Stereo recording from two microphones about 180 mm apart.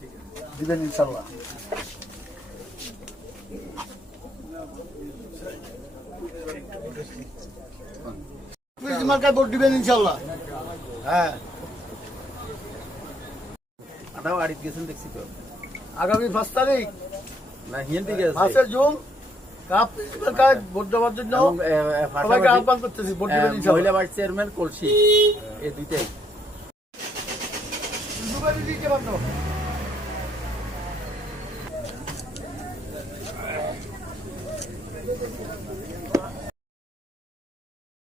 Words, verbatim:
দিবেন ইনশাআল্লাহ। মার্কায় ভোট দিবেন ইনশাআল্লাহ। হ্যাঁ, আটাও আড়িত গেছেন দেখছি তো। আগামী পাঁচ তারিখ না হিন্দি গেছে পাঁচে জুন কাপ মার্কায় ভোট দেওয়ার জন্য সবাইকে আহ্বান করতেছি। ভোট দিবেন ইনশাআল্লাহ। মহিলা ভাইস চেয়ারম্যান কলসি এই দুইটাই দিতে পারতো।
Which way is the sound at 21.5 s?
10° right (ahead or behind).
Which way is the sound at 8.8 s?
Centre (ahead or behind).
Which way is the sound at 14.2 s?
5° right (ahead or behind).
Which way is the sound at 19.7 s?
10° left (ahead or behind).